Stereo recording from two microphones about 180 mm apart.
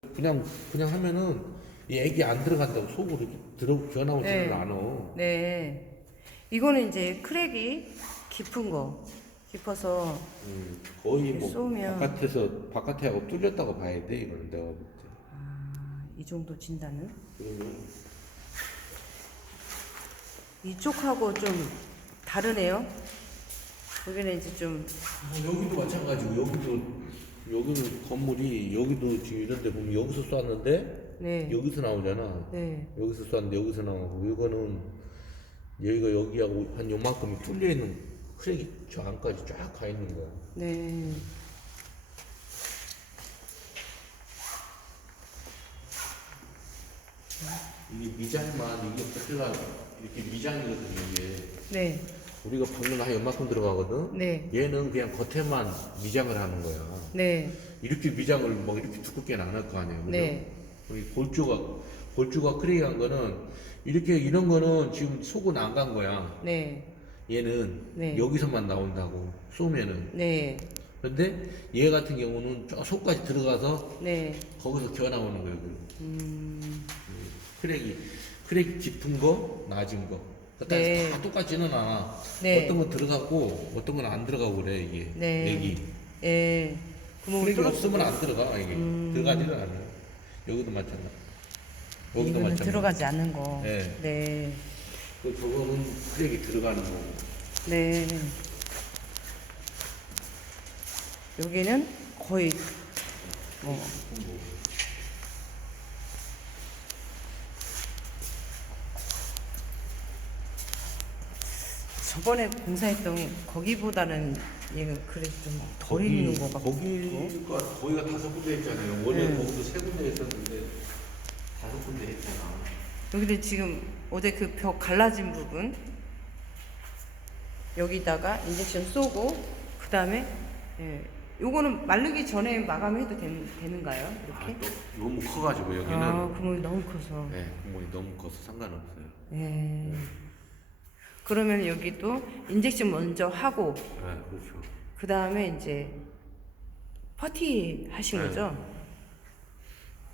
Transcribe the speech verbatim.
그냥 그냥 하면은 이 액이 안 들어간다고 속으로 이렇게 들어 변화오지를 네. 않아. 네. 이거는 이제 크랙이 깊은 거. 깊어서 음, 거의 뭐 쏘면... 바깥에서 바깥에 하고 뚫렸다고 봐야 돼 이거는 내가 볼 때. 아, 이 정도 진단은? 그러면 이쪽하고 좀 다르네요. 여기는 이제 좀 아, 여기도 마찬가지고 여기도 여기는 건물이 여기도 지금 이런데 보면 여기서 쐈는데 네. 여기서 나오잖아. 네. 여기서 쐈는데 여기서 나오고 이거는 여기가 여기하고 한 요만큼이 뚫려 있는. 크랙이 저 안까지 쫙 가 있는 거야. 네. 이게 미장만 이게 들어가 이렇게 미장이거든요 이게. 네. 우리가 방금 한 요만큼 들어가거든. 네. 얘는 그냥 겉에만 미장을 하는 거야. 네. 이렇게 미장을 뭐 이렇게 두껍게는 안 할 거 아니에요. 그죠? 네. 우리 골조가 골조가 크랙한 거는 이렇게 이런 거는 지금 속은 안 간 거야. 네. 얘는 네. 여기서만 나온다고 쏘면은. 네. 근데 얘 같은 경우는 저 속까지 들어가서 네. 거기서 기어 나오는 거예요. 음. 크랙이 크랙 깊은 거, 낮은 거. 네. 다 똑같지는 않아. 네. 어떤 건 들어가고 어떤 건 안 들어가고 그래 이게. 네. 액이. 예. 크랙이 없으면 안 들어가 이게. 음. 들어가지는 않아요. 여기도 마찬가지. 여기도 마찬가지. 들어가지 않는 거. 네. 네. 그 저거는 크랙이 들어가는 거고. 네. 여기는 거의 뭐 저번에 공사했던 거기보다는 얘가 그래 좀 덜 있는 것 같고. 거기가 거기가 다섯 군데 했잖아요. 원래 네. 거기도 세 군데 했었는데 다섯 군데 했잖아. 여기는 지금 어제 그 벽 갈라진 부분 여기다가 인젝션 쏘고 그 다음에 예, 요거는 마르기 전에 마감해도 되는, 되는가요? 이렇게? 아, 너무 커가지고 여기는 아 구멍이 너무 커서 네 구멍이 너무 커서 상관없어요. 예. 네. 그러면 여기도 인젝션 먼저 하고 네 그렇죠. 그 다음에 이제 퍼티 하신 네. 거죠?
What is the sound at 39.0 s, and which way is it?
A man's voice, 45° left (ahead or behind).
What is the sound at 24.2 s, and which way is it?
Speech, 15° left (ahead or behind).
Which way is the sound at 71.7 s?
75° left (ahead or behind).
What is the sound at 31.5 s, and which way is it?
A man's voice, 55° left (ahead or behind).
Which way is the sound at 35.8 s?
60° left (ahead or behind).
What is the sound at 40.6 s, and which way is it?
Speech, 15° left (ahead or behind).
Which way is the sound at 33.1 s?
55° left (ahead or behind).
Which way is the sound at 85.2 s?
25° left (ahead or behind).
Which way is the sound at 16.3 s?
10° left (ahead or behind).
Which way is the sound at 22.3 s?
20° left (ahead or behind).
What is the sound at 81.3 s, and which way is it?
Speech, 85° left.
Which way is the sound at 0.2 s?
65° left (ahead or behind).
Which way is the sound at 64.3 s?
65° left (ahead or behind).